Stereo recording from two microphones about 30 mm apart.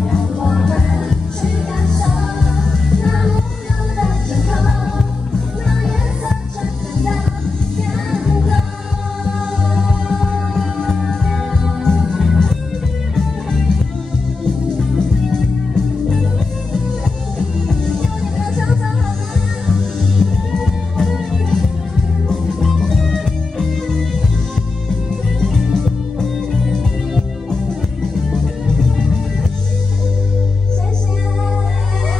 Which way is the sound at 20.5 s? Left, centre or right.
Centre.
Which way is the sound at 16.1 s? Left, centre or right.
Centre.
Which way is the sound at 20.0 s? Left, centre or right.
Centre.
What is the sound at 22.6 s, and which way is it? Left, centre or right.
Music, centre.